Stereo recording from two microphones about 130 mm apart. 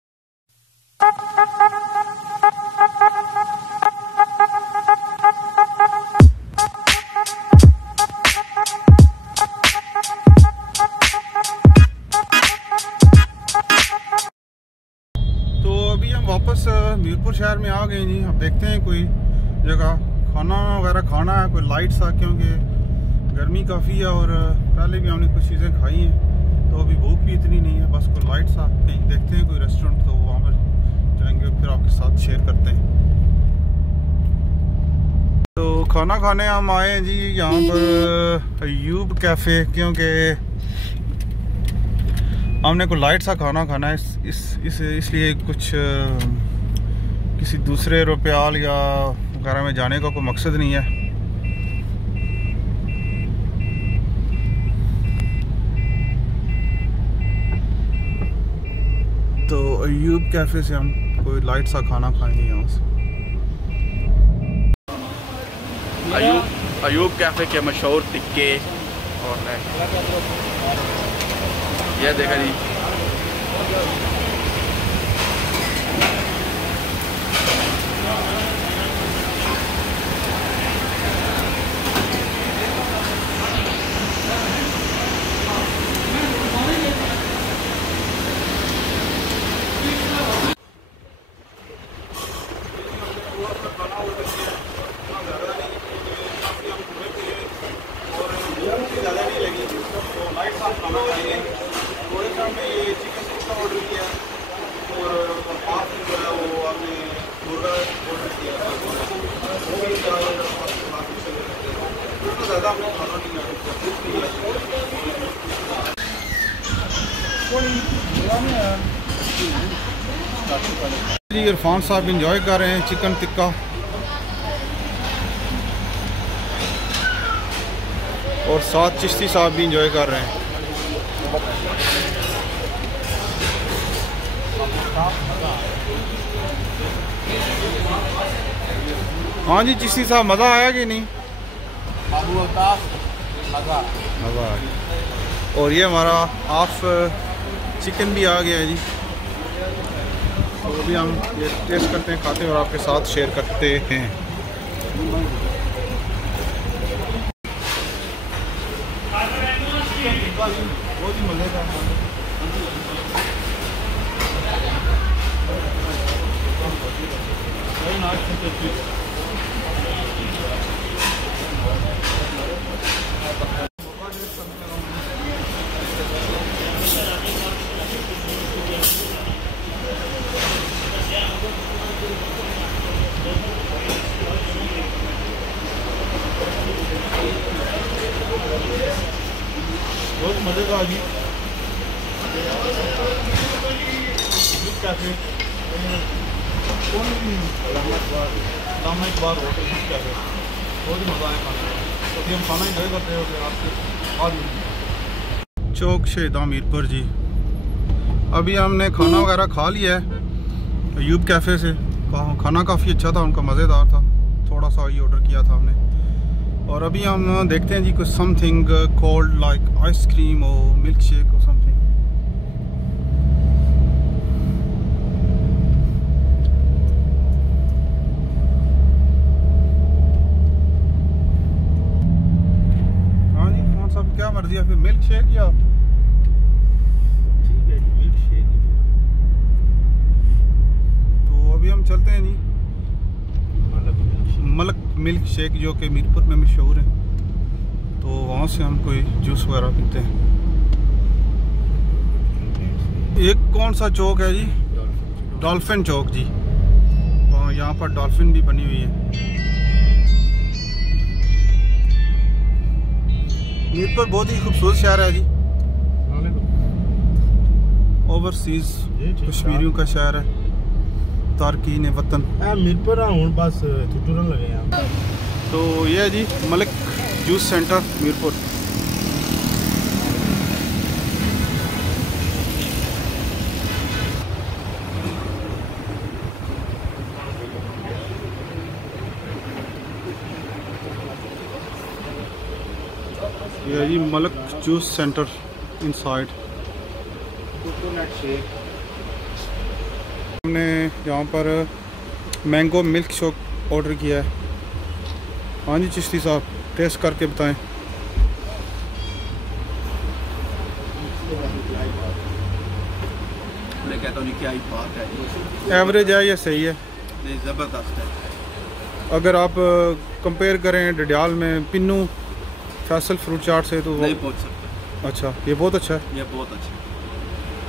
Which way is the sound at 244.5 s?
10° right (ahead or behind).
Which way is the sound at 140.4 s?
10° right (ahead or behind).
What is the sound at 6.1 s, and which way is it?
Music, centre (ahead or behind).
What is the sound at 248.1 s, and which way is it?
Speech, 15° right (ahead or behind).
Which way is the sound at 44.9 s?
15° left (ahead or behind).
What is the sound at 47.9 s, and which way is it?
Speech, 10° right (ahead or behind).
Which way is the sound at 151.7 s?
5° right (ahead or behind).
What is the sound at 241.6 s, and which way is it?
Speech, 20° right (ahead or behind).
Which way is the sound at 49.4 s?
Centre (ahead or behind).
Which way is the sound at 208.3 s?
10° left (ahead or behind).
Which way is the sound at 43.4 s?
10° left (ahead or behind).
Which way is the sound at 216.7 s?
Centre (ahead or behind).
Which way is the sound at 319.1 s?
5° right (ahead or behind).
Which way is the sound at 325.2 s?
5° right (ahead or behind).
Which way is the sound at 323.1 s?
5° right (ahead or behind).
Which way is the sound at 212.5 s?
Centre (ahead or behind).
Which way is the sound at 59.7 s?
15° right (ahead or behind).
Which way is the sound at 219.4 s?
15° right (ahead or behind).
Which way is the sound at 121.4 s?
Centre (ahead or behind).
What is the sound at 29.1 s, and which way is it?
Speech, 15° right (ahead or behind).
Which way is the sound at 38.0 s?
15° right (ahead or behind).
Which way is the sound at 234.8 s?
5° right (ahead or behind).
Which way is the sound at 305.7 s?
Centre (ahead or behind).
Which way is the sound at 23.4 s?
15° right (ahead or behind).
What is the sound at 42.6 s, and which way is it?
Speech, 5° right (ahead or behind).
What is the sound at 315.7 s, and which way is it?
Speech, 5° right (ahead or behind).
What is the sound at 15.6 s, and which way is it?
Vehicle, 10° right (ahead or behind).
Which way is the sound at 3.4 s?
Centre (ahead or behind).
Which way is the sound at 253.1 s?
5° right (ahead or behind).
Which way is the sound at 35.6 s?
15° right (ahead or behind).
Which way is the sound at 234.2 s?
20° right (ahead or behind).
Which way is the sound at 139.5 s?
15° right (ahead or behind).